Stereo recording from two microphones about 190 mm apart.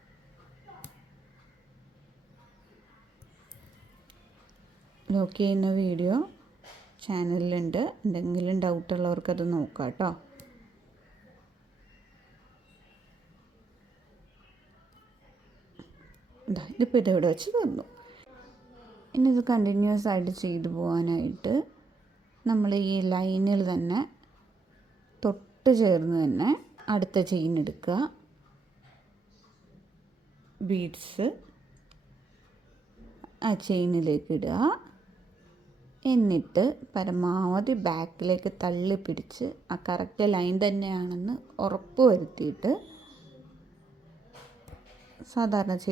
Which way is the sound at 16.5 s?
25° right (ahead or behind).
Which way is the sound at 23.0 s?
25° right (ahead or behind).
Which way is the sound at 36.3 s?
20° right (ahead or behind).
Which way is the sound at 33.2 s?
25° right (ahead or behind).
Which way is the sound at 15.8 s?
15° right (ahead or behind).